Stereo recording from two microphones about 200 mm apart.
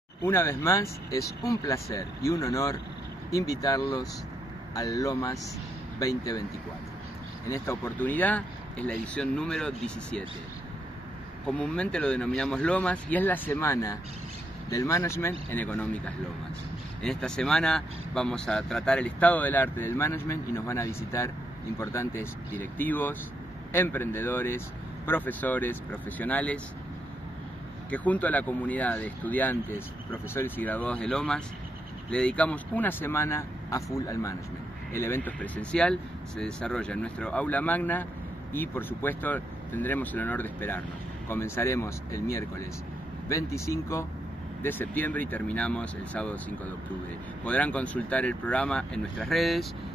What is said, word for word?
Una vez más, es un placer y un honor invitarlos al Lomas veinte veinticuatro. En esta oportunidad es la edición número diecisiete. Comúnmente lo denominamos Lomas y es la semana del management en Económicas Lomas. En esta semana vamos a tratar el estado del arte del management y nos van a visitar importantes directivos, emprendedores, profesores, profesionales, que junto a la comunidad de estudiantes, profesores y graduados de Lomas le dedicamos una semana a full al management. El evento es presencial, se desarrolla en nuestro aula magna y por supuesto tendremos el honor de esperarnos. Comenzaremos el miércoles veinticinco de septiembre y terminamos el sábado cinco de octubre. Podrán consultar el programa en nuestras redes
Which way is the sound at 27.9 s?
10° left (ahead or behind).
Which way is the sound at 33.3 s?
15° left (ahead or behind).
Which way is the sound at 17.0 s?
5° left (ahead or behind).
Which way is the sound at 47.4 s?
5° left (ahead or behind).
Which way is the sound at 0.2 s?
10° left (ahead or behind).